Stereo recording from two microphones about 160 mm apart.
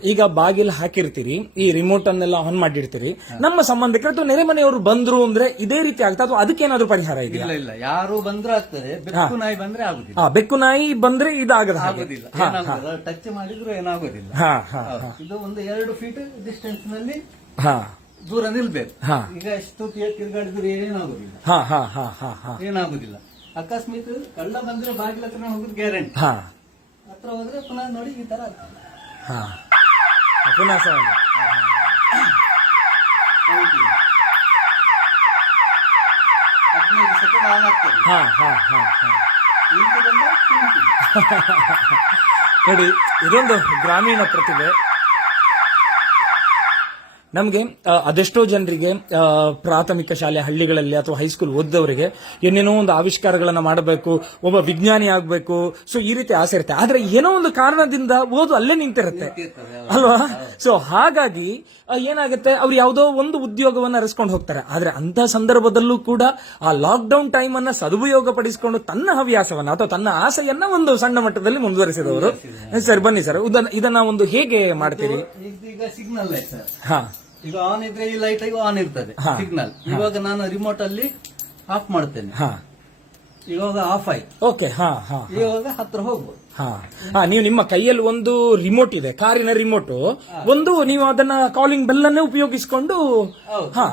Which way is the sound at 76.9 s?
15° right (ahead or behind).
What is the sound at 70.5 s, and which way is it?
A man's voice, 20° right (ahead or behind).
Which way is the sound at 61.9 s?
25° right (ahead or behind).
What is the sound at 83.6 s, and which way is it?
A man's voice, 15° right (ahead or behind).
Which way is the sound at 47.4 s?
20° right (ahead or behind).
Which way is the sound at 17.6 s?
10° right (ahead or behind).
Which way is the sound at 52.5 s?
35° right (ahead or behind).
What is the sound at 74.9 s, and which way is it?
A man's voice, 15° right (ahead or behind).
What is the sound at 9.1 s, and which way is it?
Speech, 15° right (ahead or behind).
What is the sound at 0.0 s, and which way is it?
Speech, 25° right (ahead or behind).